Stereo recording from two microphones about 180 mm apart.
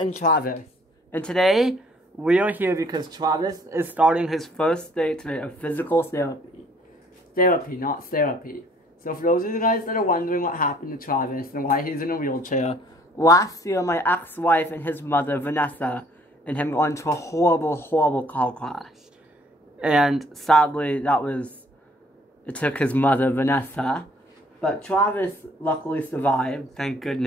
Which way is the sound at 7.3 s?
55° left (ahead or behind).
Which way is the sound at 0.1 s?
55° left (ahead or behind).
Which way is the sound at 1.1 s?
5° left (ahead or behind).